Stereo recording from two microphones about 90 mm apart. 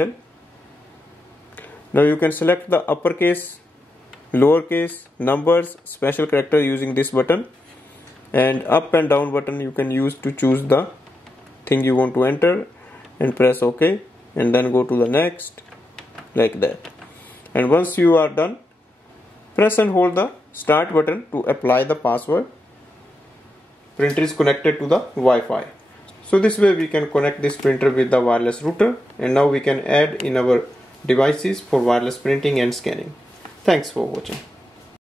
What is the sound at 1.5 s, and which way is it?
Speech, 20° left (ahead or behind).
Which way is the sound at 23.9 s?
10° left (ahead or behind).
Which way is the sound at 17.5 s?
20° left (ahead or behind).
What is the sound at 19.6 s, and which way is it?
Speech, 25° left (ahead or behind).